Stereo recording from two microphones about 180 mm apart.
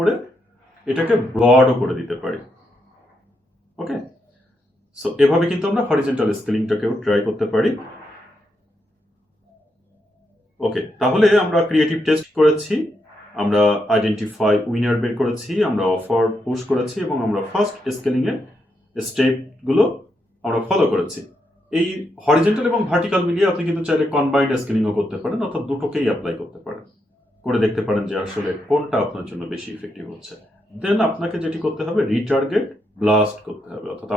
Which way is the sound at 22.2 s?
5° right (ahead or behind).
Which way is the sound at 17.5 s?
Centre (ahead or behind).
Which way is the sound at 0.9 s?
5° right (ahead or behind).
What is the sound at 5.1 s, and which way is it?
Speech, centre (ahead or behind).